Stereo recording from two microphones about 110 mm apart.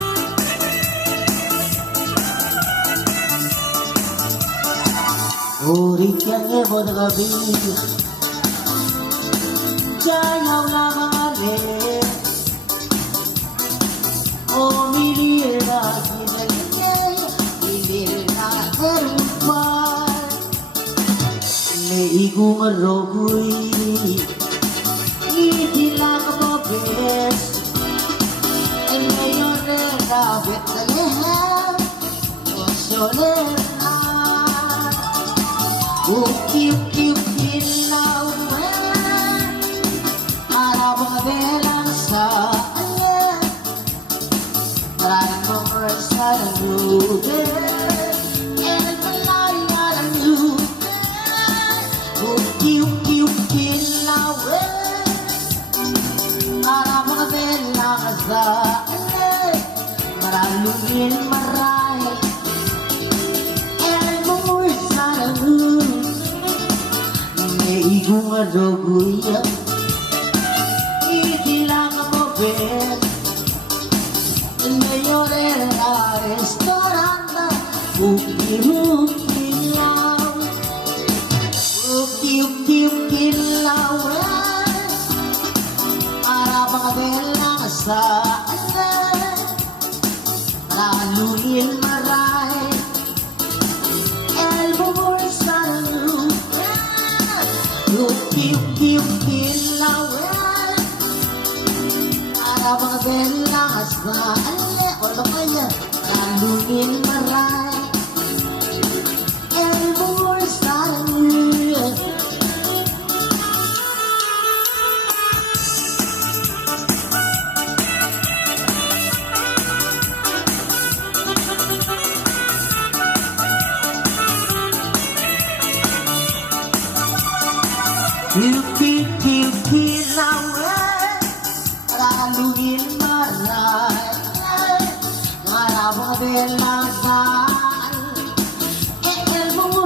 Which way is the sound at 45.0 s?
40° left (ahead or behind).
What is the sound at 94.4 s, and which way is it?
Music, 40° left (ahead or behind).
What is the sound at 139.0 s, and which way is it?
Music, 40° left (ahead or behind).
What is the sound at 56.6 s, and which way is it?
Music, 40° left (ahead or behind).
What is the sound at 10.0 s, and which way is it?
Music, 40° left (ahead or behind).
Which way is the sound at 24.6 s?
40° left (ahead or behind).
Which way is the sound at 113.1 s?
40° left (ahead or behind).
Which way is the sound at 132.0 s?
35° left (ahead or behind).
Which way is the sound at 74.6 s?
45° left (ahead or behind).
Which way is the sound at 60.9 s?
40° left (ahead or behind).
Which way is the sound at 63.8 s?
40° left (ahead or behind).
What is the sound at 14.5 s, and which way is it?
Music, 40° left (ahead or behind).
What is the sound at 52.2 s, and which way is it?
Music, 40° left (ahead or behind).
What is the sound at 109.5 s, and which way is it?
Music, 45° left (ahead or behind).